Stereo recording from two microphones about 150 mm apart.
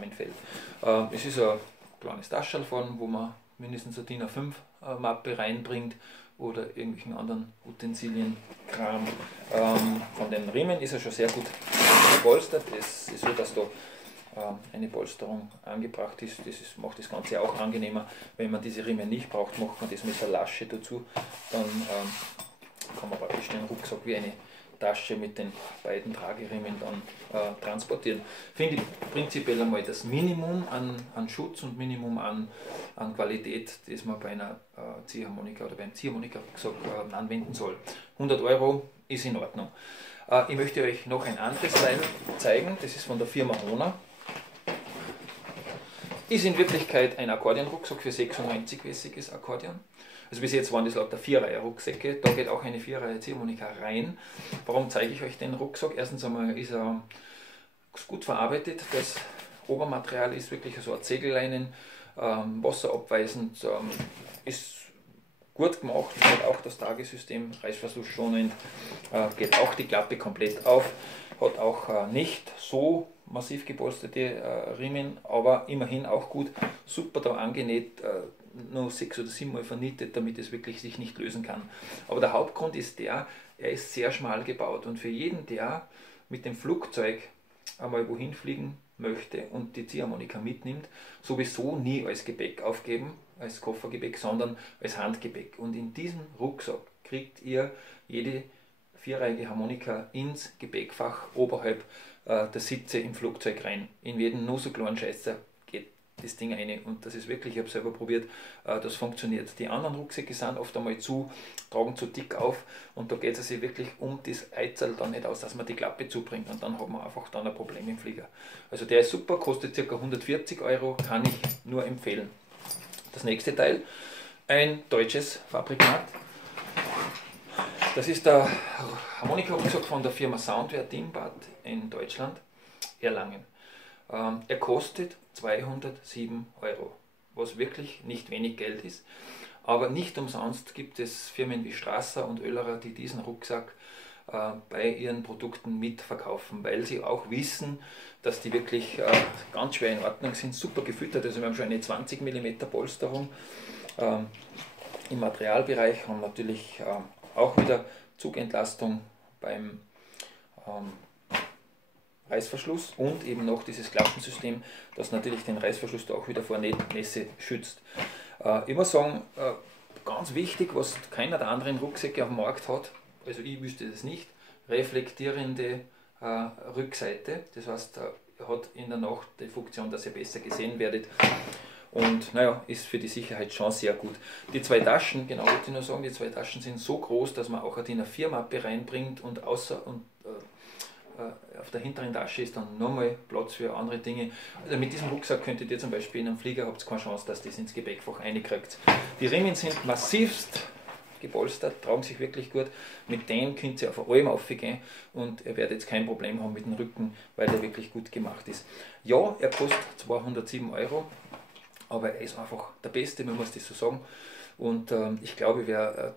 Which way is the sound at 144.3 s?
5° left (ahead or behind).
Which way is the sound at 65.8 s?
Centre (ahead or behind).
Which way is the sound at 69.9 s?
5° left (ahead or behind).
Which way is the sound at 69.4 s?
20° left (ahead or behind).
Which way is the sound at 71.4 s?
15° left (ahead or behind).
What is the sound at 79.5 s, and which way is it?
Speech, 10° left (ahead or behind).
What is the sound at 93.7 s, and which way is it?
Speech, 5° right (ahead or behind).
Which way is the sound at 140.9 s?
10° left (ahead or behind).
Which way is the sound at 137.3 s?
5° left (ahead or behind).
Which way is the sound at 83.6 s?
Centre (ahead or behind).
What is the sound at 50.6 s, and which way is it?
Speech, 5° right (ahead or behind).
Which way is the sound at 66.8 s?
15° left (ahead or behind).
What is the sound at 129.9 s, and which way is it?
Speech, 5° left (ahead or behind).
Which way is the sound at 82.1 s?
Centre (ahead or behind).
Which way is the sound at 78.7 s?
5° right (ahead or behind).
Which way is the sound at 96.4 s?
5° right (ahead or behind).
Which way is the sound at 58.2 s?
5° left (ahead or behind).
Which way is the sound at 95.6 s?
15° left (ahead or behind).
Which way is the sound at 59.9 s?
5° left (ahead or behind).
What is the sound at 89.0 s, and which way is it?
Speech, 5° left (ahead or behind).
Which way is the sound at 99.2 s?
10° left (ahead or behind).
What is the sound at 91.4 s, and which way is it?
Speech, 5° right (ahead or behind).